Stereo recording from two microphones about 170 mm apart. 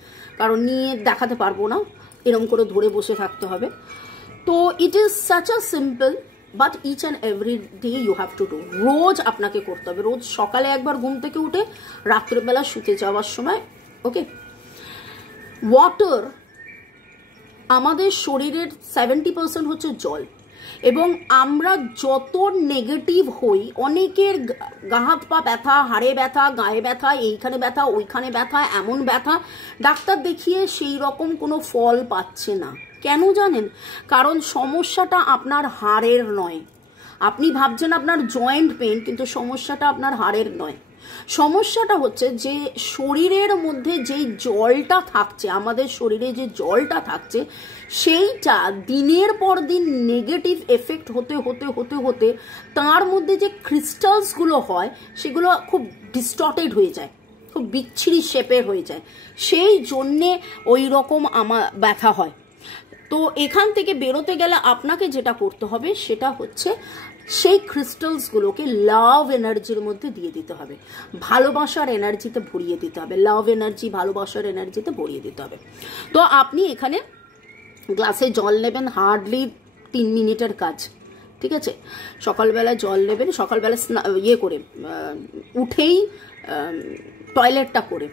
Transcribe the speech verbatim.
কারণ নিয়ে দেখাতে পারবো না, এরকম করে ধরে বসে থাকতে হবে। তো it is such a simple but each and every day you have to do. রোজ আপনাকে করতে হবে, রোজ সকালে একবার ঘুম থেকে উঠে, রাত্রেবেলা শুতে যাওয়ার সময়। ওকে, ওয়াটার আমাদের শরীরের সেভেন্টি পার্সেন্ট হচ্ছে জল, এবং আমরা যত নেগেটিভ হই, অনেকের গা হাত পা ব্যথা, হাড়ে ব্যথা, গায়ে ব্যথা, এইখানে ব্যথা, ওইখানে ব্যথা, এমন ব্যথা, ডাক্তার দেখিয়ে সেই রকম কোনো ফল পাচ্ছে না। কেন জানেন? কারণ সমস্যাটা আপনার হাড়ের নয়। আপনি ভাবছেন আপনার জয়েন্ট পেন, কিন্তু সমস্যাটা আপনার হাড়ের নয়। সমস্যাটা হচ্ছে যে শরীরের মধ্যে যে জলটা থাকছে, আমাদের শরীরে যে জলটা থাকছে, সেইটা দিনের পর দিন নেগেটিভ এফেক্ট হতে হতে হতে হতে তার মধ্যে যে ক্রিস্টালসগুলো হয় সেগুলো খুব ডিস্টর্টেড হয়ে যায়, খুব বিচ্ছিরি শেপের হয়ে যায়, সেই জন্যে ওই রকম আমার ব্যথা হয়। তো এখান থেকে বেরোতে গেলে আপনাকে যেটা করতে হবে সেটা হচ্ছে সেই ক্রিস্টালসগুলোকে লাভ এনার্জির মধ্যে দিয়ে দিতে হবে, ভালোবাসার এনার্জিতে ভরিয়ে দিতে হবে, লাভ এনার্জি, ভালোবাসার এনার্জিতে ভরিয়ে দিতে হবে। তো আপনি এখানে গ্লাসে জল নেবেন, হার্ডলি তিন মিনিটের কাজ, ঠিক আছে? সকালবেলা জল নেবেন, সকালবেলা ইয়ে করে উঠেই টয়লেটটা করে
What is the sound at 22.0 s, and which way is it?
Speech, 20° left (ahead or behind).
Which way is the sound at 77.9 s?
20° left (ahead or behind).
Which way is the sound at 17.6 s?
25° left (ahead or behind).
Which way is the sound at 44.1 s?
20° left (ahead or behind).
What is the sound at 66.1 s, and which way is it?
A woman's voice, 25° left (ahead or behind).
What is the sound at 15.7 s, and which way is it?
A woman's voice, 25° left (ahead or behind).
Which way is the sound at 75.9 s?
30° left (ahead or behind).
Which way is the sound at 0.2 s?
20° left (ahead or behind).